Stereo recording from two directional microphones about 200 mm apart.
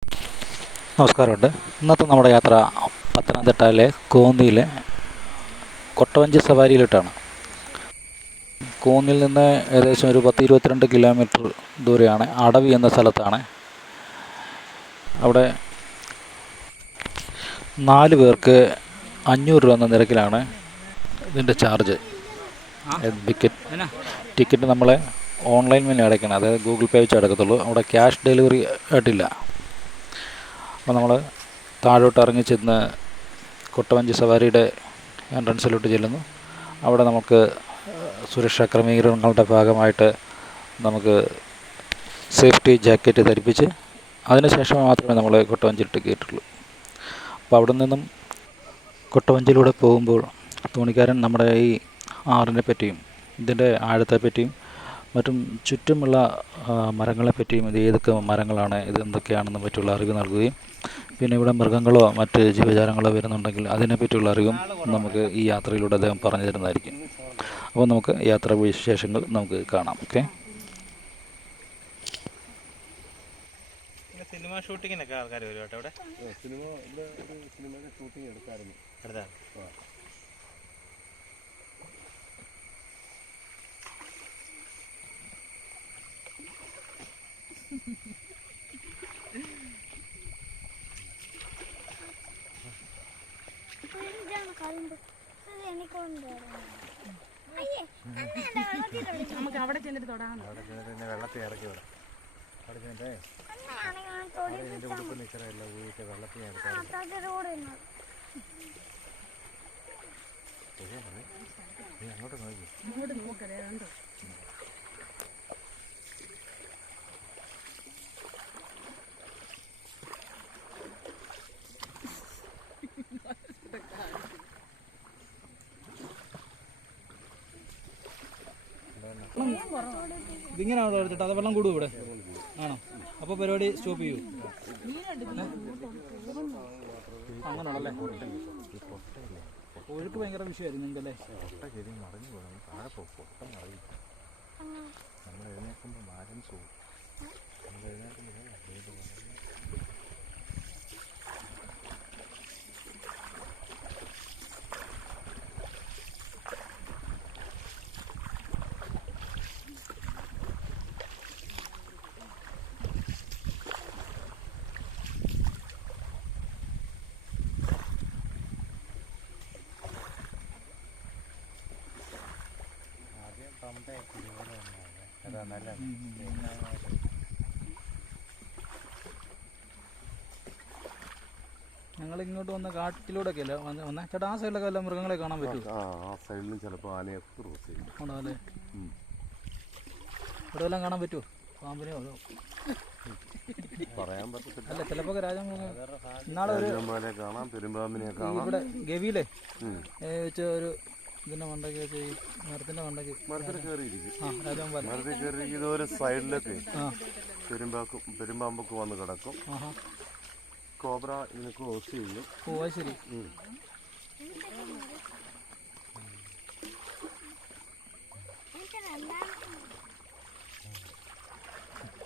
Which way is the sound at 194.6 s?
Centre (ahead or behind).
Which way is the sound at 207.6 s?
5° left (ahead or behind).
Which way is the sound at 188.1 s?
5° right (ahead or behind).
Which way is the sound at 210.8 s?
10° left (ahead or behind).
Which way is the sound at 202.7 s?
5° left (ahead or behind).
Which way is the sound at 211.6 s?
25° left (ahead or behind).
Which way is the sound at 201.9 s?
25° right (ahead or behind).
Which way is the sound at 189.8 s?
30° right (ahead or behind).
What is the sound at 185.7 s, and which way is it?
Speech, 15° left (ahead or behind).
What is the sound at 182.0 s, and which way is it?
Speech, 5° right (ahead or behind).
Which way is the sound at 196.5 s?
10° left (ahead or behind).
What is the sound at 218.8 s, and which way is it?
Splash, 40° left (ahead or behind).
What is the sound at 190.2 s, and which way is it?
Speech, 10° right (ahead or behind).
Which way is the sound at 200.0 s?
Centre (ahead or behind).